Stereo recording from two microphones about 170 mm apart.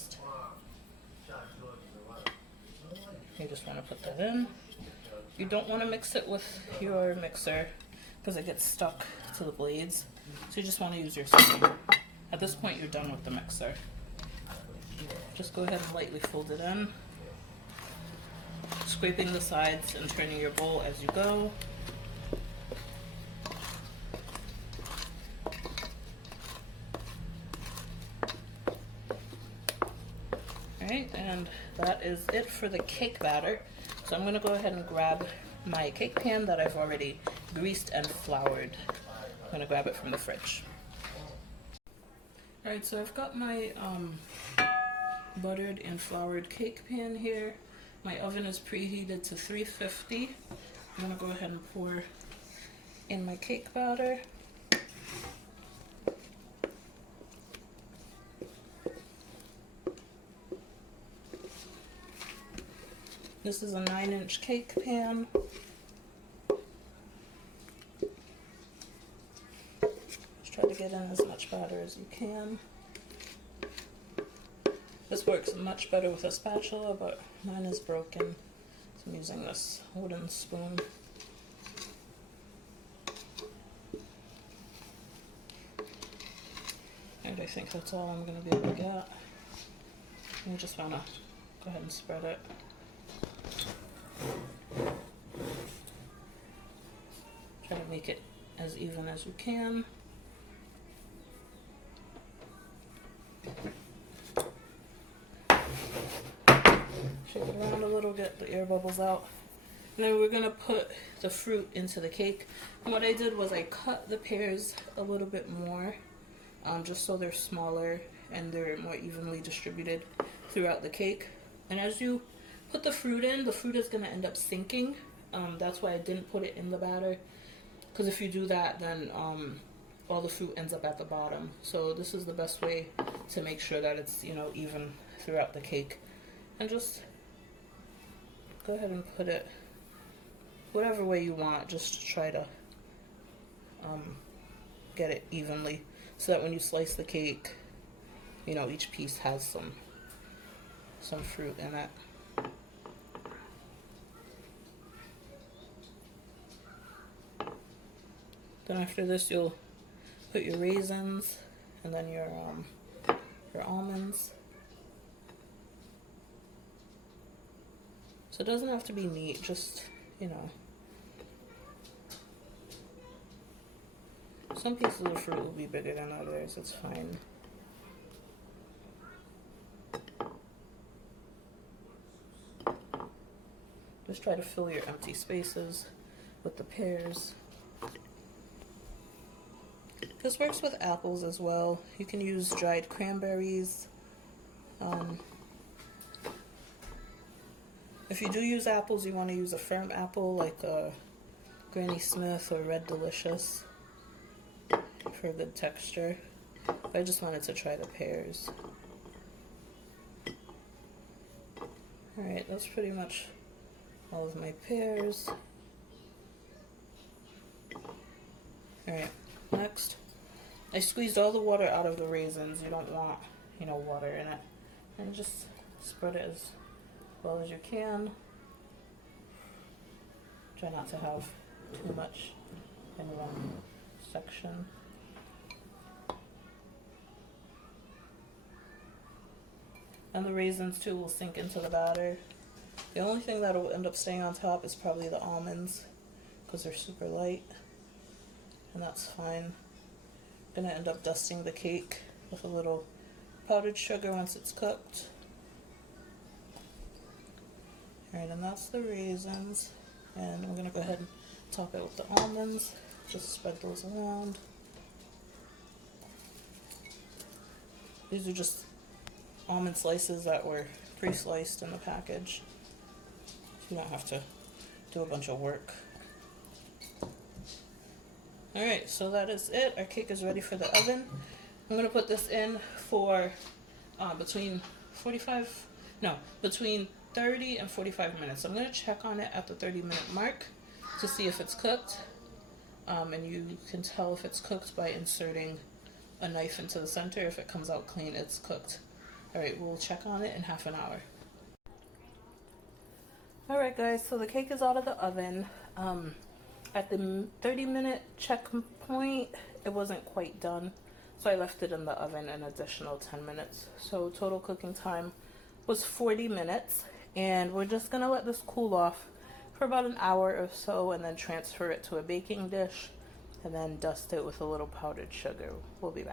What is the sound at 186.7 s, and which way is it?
Speech, 90° right.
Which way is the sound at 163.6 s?
70° right (ahead or behind).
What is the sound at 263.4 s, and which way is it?
Speech, 55° right (ahead or behind).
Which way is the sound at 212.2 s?
60° right (ahead or behind).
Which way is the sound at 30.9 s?
60° right (ahead or behind).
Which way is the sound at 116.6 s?
65° right (ahead or behind).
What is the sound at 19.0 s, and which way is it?
Speech, 65° right (ahead or behind).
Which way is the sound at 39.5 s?
55° right (ahead or behind).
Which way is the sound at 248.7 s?
55° right (ahead or behind).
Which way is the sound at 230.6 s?
70° right (ahead or behind).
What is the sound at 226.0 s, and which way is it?
Speech, 75° right (ahead or behind).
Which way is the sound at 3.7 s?
65° right (ahead or behind).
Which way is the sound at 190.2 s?
60° right (ahead or behind).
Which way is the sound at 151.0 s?
65° right (ahead or behind).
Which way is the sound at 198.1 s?
65° right (ahead or behind).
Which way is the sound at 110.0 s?
60° right (ahead or behind).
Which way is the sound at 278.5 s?
55° right (ahead or behind).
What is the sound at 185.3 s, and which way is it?
Speech, 85° right.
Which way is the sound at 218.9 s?
60° right (ahead or behind).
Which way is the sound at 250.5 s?
60° right (ahead or behind).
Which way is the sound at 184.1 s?
75° right (ahead or behind).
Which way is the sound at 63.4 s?
60° right (ahead or behind).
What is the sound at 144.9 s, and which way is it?
Speech, 70° right (ahead or behind).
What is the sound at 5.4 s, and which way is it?
A woman's voice, 70° right (ahead or behind).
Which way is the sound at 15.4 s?
65° right (ahead or behind).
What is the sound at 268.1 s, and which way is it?
Speech, 65° right (ahead or behind).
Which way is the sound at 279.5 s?
60° right (ahead or behind).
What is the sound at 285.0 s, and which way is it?
Speech, 60° right (ahead or behind).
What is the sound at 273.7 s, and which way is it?
Speech, 55° right (ahead or behind).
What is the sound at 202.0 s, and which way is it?
Speech, 65° right (ahead or behind).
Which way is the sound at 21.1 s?
10° right (ahead or behind).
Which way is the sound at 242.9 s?
60° right (ahead or behind).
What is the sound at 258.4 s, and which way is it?
Speech, 60° right (ahead or behind).